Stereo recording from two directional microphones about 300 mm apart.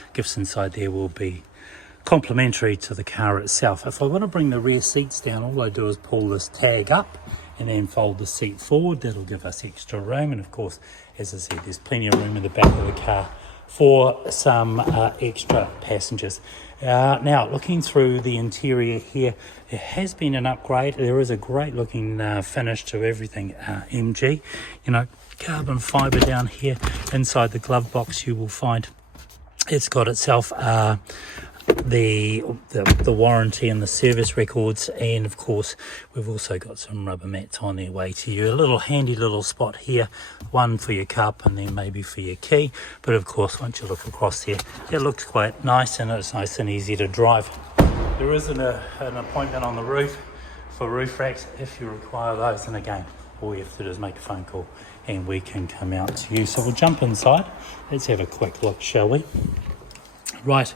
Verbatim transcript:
gifts inside there will be complementary to the car itself. If I want to bring the rear seats down, all I do is pull this tag up and then fold the seat forward. That'll give us extra room, and of course, as I said, there's plenty of room in the back of the car for some uh, extra passengers. Uh, now, looking through the interior here, there has been an upgrade. There is a great looking uh, finish to everything uh, M G. You know, carbon fibre down here inside the glove box. You will find it's got itself uh, the, the the warranty and the service records, and of course we've also got some rubber mats on their way to you. A little handy little spot here, one for your cup and then maybe for your key, but of course once you look across here, it looks quite nice and it's nice and easy to drive. There is an, a, an appointment on the roof for roof racks if you require those, and again all you have to do is make a phone call and we can come out to you. So we'll jump inside, let's have a quick look, shall we? Right,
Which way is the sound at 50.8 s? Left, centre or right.
Centre.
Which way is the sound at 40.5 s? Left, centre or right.
Centre.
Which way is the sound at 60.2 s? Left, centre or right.
Centre.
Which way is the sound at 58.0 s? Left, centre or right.
Left.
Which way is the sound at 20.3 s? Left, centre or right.
Centre.